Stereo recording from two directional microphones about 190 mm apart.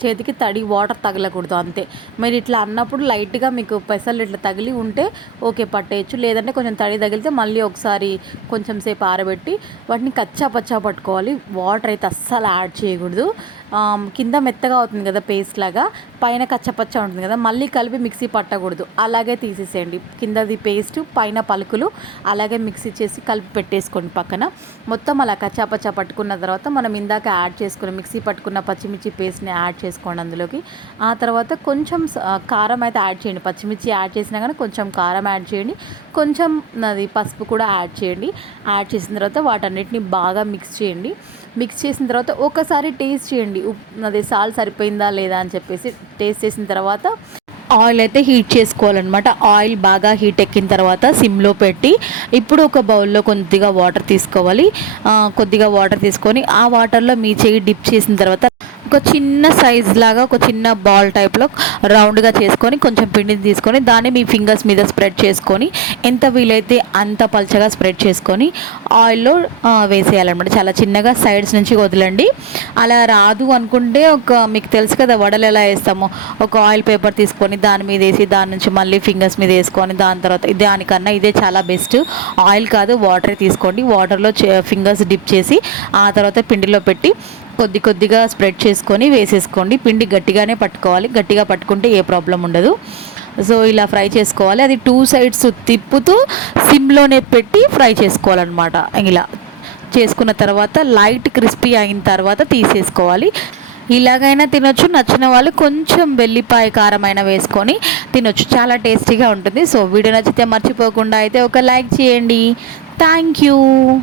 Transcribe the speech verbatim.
చేతికి తడి వాటర్ తగలకూడదు అంతే. మీరు ఇట్లా అన్నప్పుడు లైట్గా మీకు పెసలు ఇట్లా తగిలి ఉంటే ఓకే పట్టేయచ్చు, లేదంటే కొంచెం తడి తగిలితే మళ్ళీ ఒకసారి కొంచెం సేపు ఆరబెట్టి వాటిని కచ్చా పచ్చా పట్టుకోవాలి. వాటర్ అయితే అస్సలు యాడ్ చేయకూడదు. కింద మెత్తగా అవుతుంది కదా పేస్ట్ లాగా, పైన కచ్చపచ్చ ఉంటుంది కదా, మళ్ళీ కలిపి మిక్సీ పట్టకూడదు. అలాగే తీసేసేయండి కిందది పేస్ట్ పైన పలుకులు అలాగే మిక్సీ చేసి కలిపి పెట్టేసుకోండి పక్కన. మొత్తం అలా కచ్చాపచ్చ పట్టుకున్న తర్వాత మనం ఇందాక యాడ్ చేసుకున్న మిక్సీ పట్టుకున్న పచ్చిమిర్చి పేస్ట్ని యాడ్ చేసుకోండి అందులోకి. ఆ తర్వాత కొంచెం కారం అయితే యాడ్ చేయండి. పచ్చిమిర్చి యాడ్ చేసినా కానీ కొంచెం కారం యాడ్ చేయండి, కొంచెం అది పసుపు కూడా యాడ్ చేయండి. యాడ్ చేసిన తర్వాత వాటన్నిటిని బాగా మిక్స్ చేయండి. మిక్స్ చేసిన తర్వాత ఒకసారి టేస్ట్ చేయండి ఉప్పు అదే సాల్ట్ సరిపోయిందా లేదా అని చెప్పేసి. టేస్ట్ చేసిన తర్వాత ఆయిల్ అయితే హీట్ చేసుకోవాలన్నమాట. ఆయిల్ బాగా హీట్ ఎక్కిన తర్వాత సిమ్లో పెట్టి ఇప్పుడు ఒక బౌల్లో కొద్దిగా వాటర్ తీసుకోవాలి. కొద్దిగా వాటర్ తీసుకొని ఆ వాటర్లో మీ చెయ్యి డిప్ చేసిన తర్వాత ఒక చిన్న సైజ్ లాగా ఒక చిన్న బాల్ టైప్లో రౌండ్గా చేసుకొని కొంచెం పిండిని తీసుకొని దాన్ని మీ ఫింగర్స్ మీద స్ప్రెడ్ చేసుకొని ఎంత వీలైతే అంత పల్చగా స్ప్రెడ్ చేసుకొని ఆయిల్లో వేసేయాలన్నమాట. చాలా చిన్నగా సైడ్స్ నుంచి వదలండి. అలా రాదు అనుకుంటే ఒక మీకు తెలుసు కదా వడలు ఎలా వేస్తామో, ఒక ఆయిల్ పేపర్ తీసుకొని దాని మీద వేసి దాని నుంచి మళ్ళీ ఫింగర్స్ మీద వేసుకొని దాని తర్వాత దానికన్నా ఇదే చాలా బెస్ట్. ఆయిల్ కాదు వాటరే తీసుకోండి. వాటర్లో ఫింగర్స్ డిప్ చేసి ఆ తర్వాత పిండిలో పెట్టి కొద్ది కొద్దిగా స్ప్రెడ్ చేసుకొని వేసేసుకోండి. పిండి గట్టిగానే పట్టుకోవాలి, గట్టిగా పట్టుకుంటే ఏ ప్రాబ్లం ఉండదు. సో ఇలా ఫ్రై చేసుకోవాలి. అది టూ సైడ్స్ తిప్పుతూ సిమ్లోనే పెట్టి ఫ్రై చేసుకోవాలన్నమాట. ఇలా చేసుకున్న తర్వాత లైట్ క్రిస్పీ అయిన తర్వాత తీసేసుకోవాలి. ఇలాగైనా తినొచ్చు, నచ్చిన వాళ్ళు కొంచెం వెల్లిపాయ కారమైన వేసుకొని తినొచ్చు, చాలా టేస్టీగా ఉంటుంది. సో వీడియో నచ్చితే మర్చిపోకుండా అయితే ఒక లైక్ చేయండి. Thank you.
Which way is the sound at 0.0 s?
25° right (ahead or behind).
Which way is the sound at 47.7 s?
50° right (ahead or behind).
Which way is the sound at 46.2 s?
25° right (ahead or behind).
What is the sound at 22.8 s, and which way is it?
Speech, 20° right (ahead or behind).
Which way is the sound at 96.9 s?
60° right (ahead or behind).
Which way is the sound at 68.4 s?
50° right (ahead or behind).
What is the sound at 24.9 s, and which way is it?
Speech, 20° right (ahead or behind).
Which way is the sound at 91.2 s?
45° right (ahead or behind).